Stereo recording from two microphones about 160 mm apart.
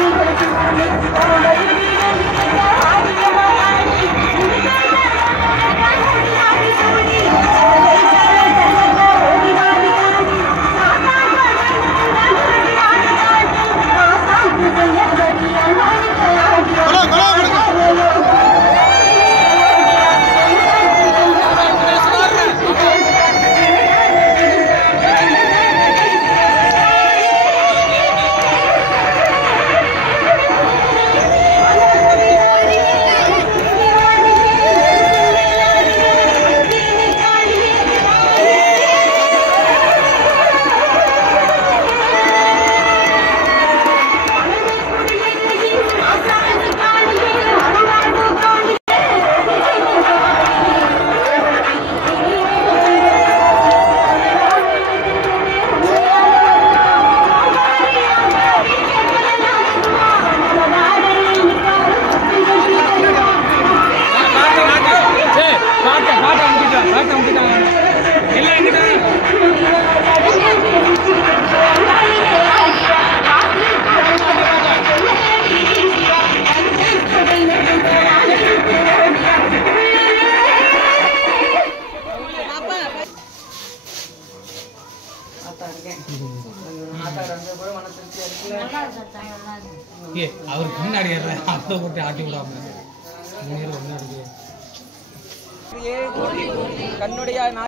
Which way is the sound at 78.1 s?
90° left.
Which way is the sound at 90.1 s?
50° right (ahead or behind).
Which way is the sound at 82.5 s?
30° left (ahead or behind).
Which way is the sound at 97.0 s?
Centre (ahead or behind).